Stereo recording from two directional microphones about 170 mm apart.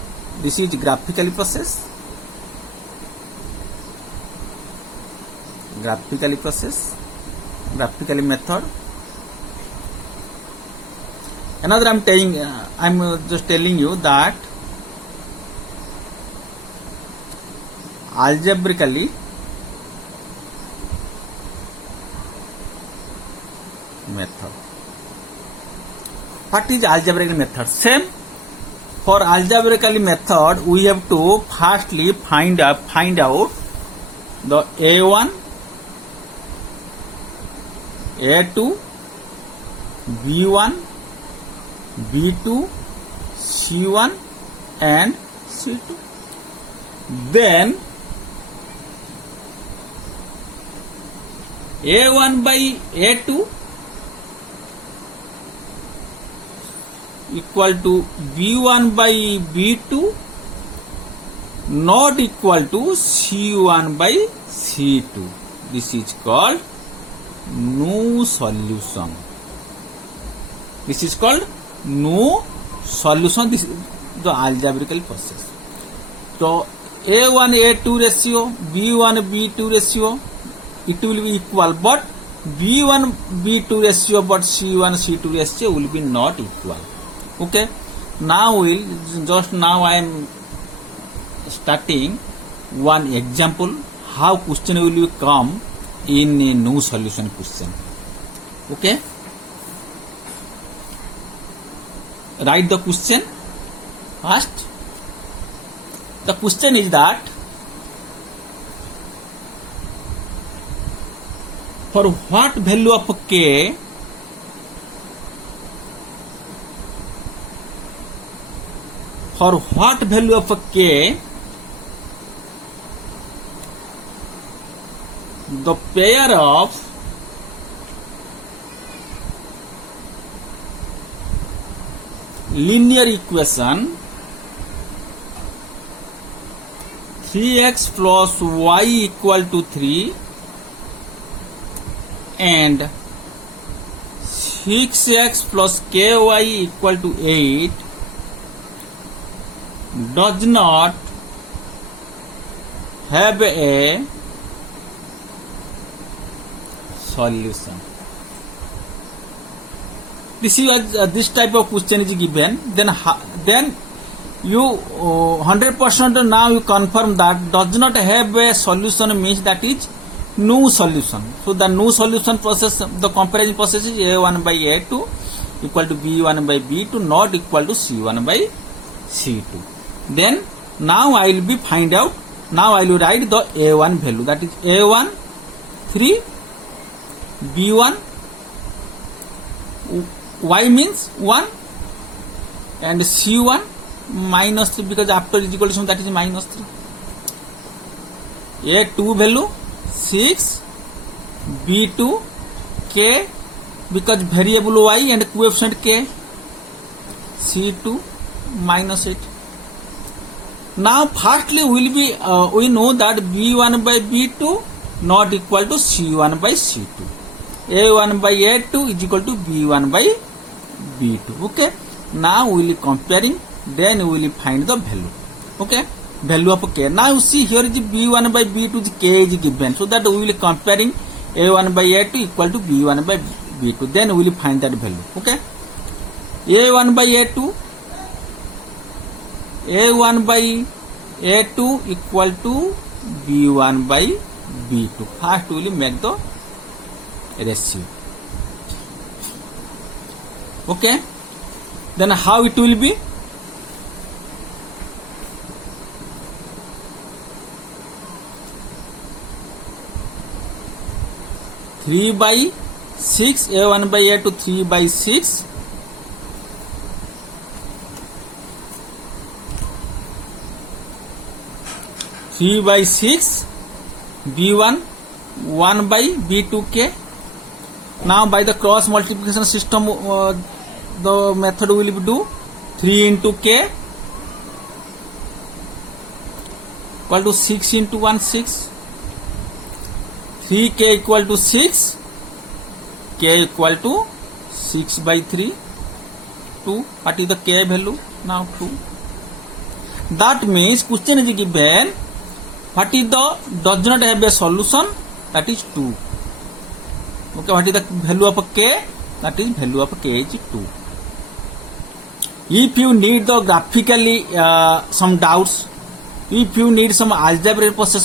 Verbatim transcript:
This is graphically process. Graphically process. Graphically method. Another I'm telling, uh, I'm uh, just telling you that algebraically method. What is algebraical method? Same. For algebraical method, we have to firstly find out find out the A one, A two, B one, B two, C one and C two. Then A one by A two equal to B one by B two not equal to C one by C two. This is called no solution. This is called no solution. This is the algebraical process. So A one A two ratio, B one B two ratio, it will be equal, but B one B two ratio but C one C two ratio will be not equal. Okay, now we'll just now I am starting one example how question will come in a no solution question. Okay, write the question first. The question is that for what value of k for what value of k the pair of linear equation three x plus y equal to three and six x plus ky equal to eight does not have a solution. This is uh, this type of question is given. Then then you one hundred percent uh, now you confirm that does not have a solution means that is no solution. So the no solution process, the comparison process is A one by A two equal to B one by B two not equal to C one by C two. Then now I will be find out. Now I will write the A one value, that is A one three, B one, Y means one, and C one minus three, because after is equal to that is minus three. A two value six, B two K, because variable Y and coefficient K, C two minus eight. Now firstly will be uh, we know that B one by B two not equal to C one by C two. A one by A two is equal to B one by B two. Okay. Now we will comparing, then we will find the value. Okay. Value of K. Now you see here is B one by B two, K is given. So that we will comparing A one by A two equal to B one by B two. Then we will find that value. Okay. A one by A two, A one by A two equal to B one by B two. First we will make the ratio. Okay. Then how it will be? three by six, A one by A two three by six, three by six, B one one by B two K. Now by the cross multiplication system uh, the method will be do three into K equal to six into one, six. three K equal to six, K equal to six by three, two. What is the K value? Now two. That means question is given, what is the does not have a solution, that is two. Okay, what is the value of K? That is value of K is two. If you need the graphically uh, some doubts, if you need some algebraic process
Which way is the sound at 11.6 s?
25° right (ahead or behind).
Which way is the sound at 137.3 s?
40° right (ahead or behind).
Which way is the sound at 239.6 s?
30° right (ahead or behind).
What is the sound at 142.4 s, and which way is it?
Speech, 35° right (ahead or behind).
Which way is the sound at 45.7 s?
20° right (ahead or behind).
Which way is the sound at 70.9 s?
45° right (ahead or behind).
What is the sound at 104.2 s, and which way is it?
Speech, 30° right (ahead or behind).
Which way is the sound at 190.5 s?
30° right (ahead or behind).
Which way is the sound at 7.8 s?
20° right (ahead or behind).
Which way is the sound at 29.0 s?
25° right (ahead or behind).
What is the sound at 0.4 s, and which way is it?
Speech, 20° right (ahead or behind).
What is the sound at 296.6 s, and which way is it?
Speech, 30° right (ahead or behind).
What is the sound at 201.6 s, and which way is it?
Speech, 30° right (ahead or behind).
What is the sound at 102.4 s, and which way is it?
A man's voice, 35° right (ahead or behind).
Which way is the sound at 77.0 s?
25° right (ahead or behind).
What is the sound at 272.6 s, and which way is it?
Speech, 30° right (ahead or behind).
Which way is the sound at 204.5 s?
30° right (ahead or behind).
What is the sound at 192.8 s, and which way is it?
Speech, 30° right (ahead or behind).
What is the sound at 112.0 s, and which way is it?
A man's voice, 45° right (ahead or behind).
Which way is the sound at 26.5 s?
20° right (ahead or behind).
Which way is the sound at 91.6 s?
35° right (ahead or behind).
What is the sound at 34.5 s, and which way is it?
Speech, 30° right (ahead or behind).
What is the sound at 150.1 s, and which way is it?
Speech, 40° right (ahead or behind).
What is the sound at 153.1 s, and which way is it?
Speech, 30° right (ahead or behind).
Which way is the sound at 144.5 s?
35° right (ahead or behind).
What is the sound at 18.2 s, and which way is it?
Speech, 20° right (ahead or behind).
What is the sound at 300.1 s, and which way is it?
Speech, 25° right (ahead or behind).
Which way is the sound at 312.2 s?
30° right (ahead or behind).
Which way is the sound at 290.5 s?
30° right (ahead or behind).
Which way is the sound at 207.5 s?
30° right (ahead or behind).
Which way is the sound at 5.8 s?
20° right (ahead or behind).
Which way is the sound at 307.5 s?
25° right (ahead or behind).